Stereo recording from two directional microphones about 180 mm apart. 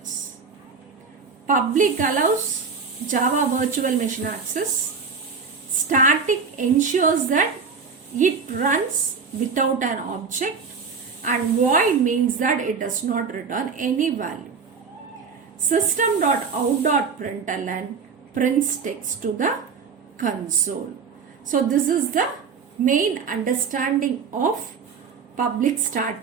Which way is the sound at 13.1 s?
45° right (ahead or behind).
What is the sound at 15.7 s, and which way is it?
A woman's voice, 45° right (ahead or behind).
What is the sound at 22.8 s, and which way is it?
A woman's voice, 50° right (ahead or behind).